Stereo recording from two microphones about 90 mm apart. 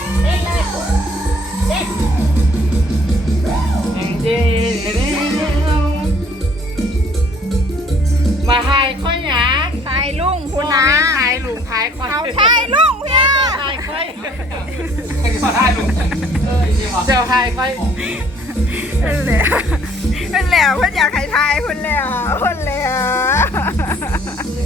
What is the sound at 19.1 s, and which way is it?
Speech, 20° right (ahead or behind).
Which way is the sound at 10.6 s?
40° right (ahead or behind).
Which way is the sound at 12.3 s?
55° right (ahead or behind).